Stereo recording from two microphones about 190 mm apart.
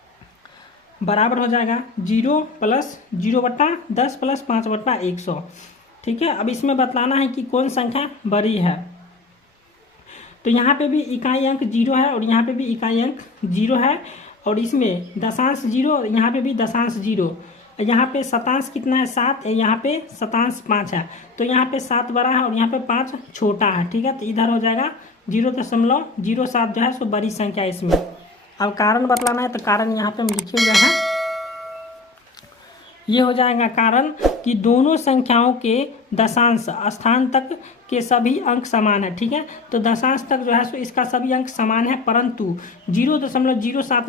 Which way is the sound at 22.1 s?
35° left (ahead or behind).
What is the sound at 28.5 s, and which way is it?
Speech, 20° left (ahead or behind).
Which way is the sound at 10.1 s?
40° left (ahead or behind).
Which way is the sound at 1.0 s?
35° left (ahead or behind).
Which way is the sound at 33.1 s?
25° left (ahead or behind).